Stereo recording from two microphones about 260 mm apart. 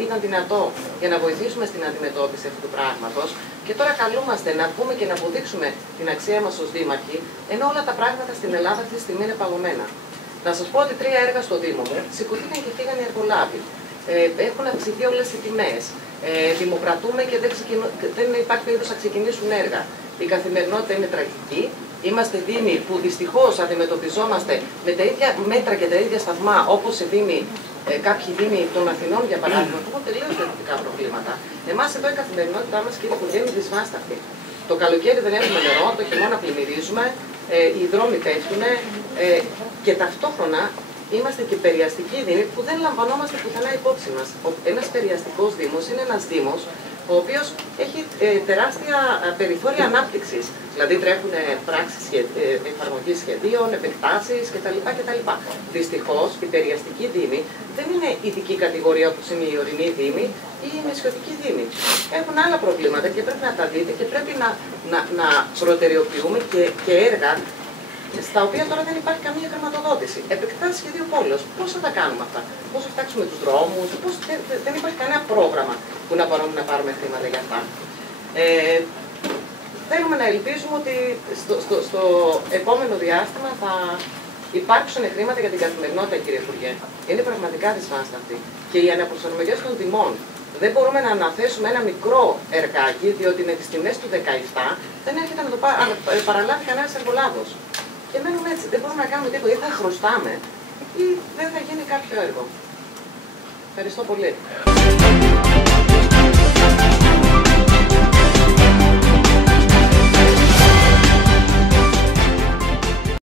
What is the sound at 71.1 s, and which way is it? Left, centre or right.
Speech, centre.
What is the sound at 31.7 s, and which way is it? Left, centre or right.
A woman's voice, centre.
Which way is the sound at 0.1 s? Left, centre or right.
Centre.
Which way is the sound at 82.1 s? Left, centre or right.
Right.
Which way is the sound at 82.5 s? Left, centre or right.
Centre.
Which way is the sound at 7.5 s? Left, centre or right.
Centre.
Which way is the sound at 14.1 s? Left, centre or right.
Centre.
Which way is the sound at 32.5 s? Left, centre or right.
Right.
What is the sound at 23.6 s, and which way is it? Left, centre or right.
A woman's voice, centre.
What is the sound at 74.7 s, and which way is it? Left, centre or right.
Speech, centre.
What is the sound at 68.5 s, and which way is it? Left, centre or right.
Speech, centre.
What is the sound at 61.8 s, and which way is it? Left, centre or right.
A woman's voice, centre.